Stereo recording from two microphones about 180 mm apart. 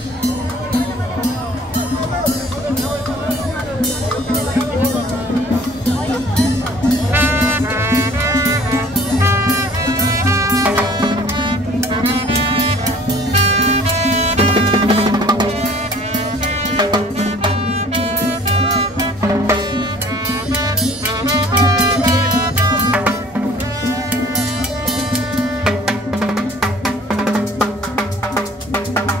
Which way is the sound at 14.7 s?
25° right (ahead or behind).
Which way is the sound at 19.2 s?
20° right (ahead or behind).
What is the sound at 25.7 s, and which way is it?
Music, 5° right (ahead or behind).